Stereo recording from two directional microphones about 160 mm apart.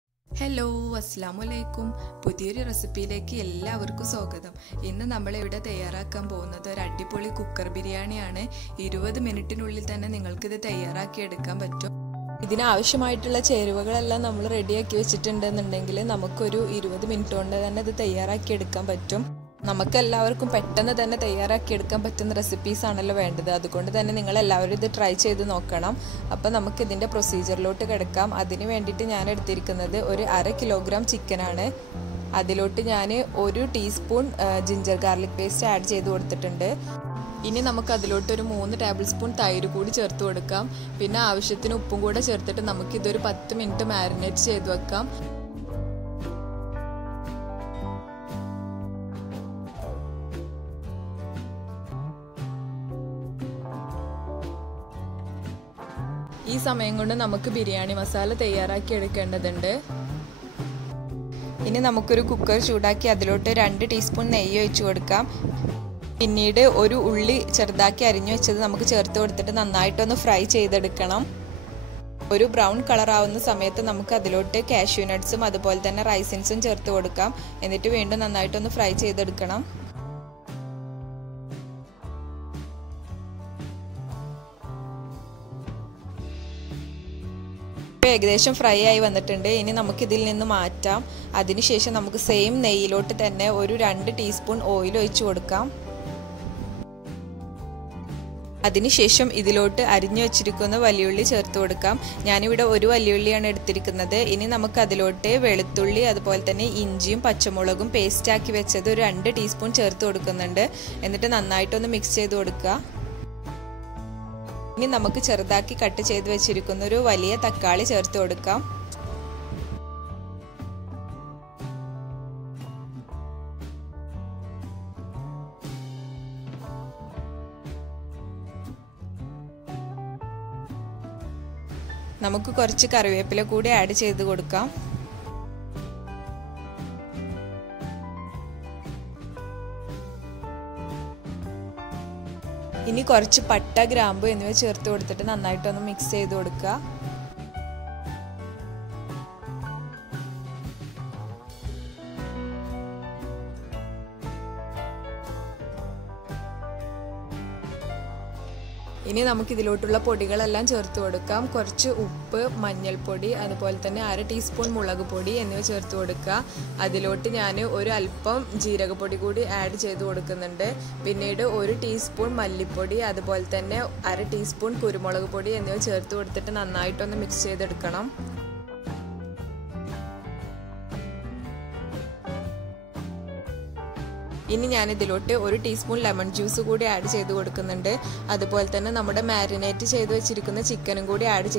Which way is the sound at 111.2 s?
60° right (ahead or behind).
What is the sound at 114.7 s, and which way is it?
Speech, 50° right (ahead or behind).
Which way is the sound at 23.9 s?
35° right (ahead or behind).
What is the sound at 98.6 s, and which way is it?
Speech, 70° right (ahead or behind).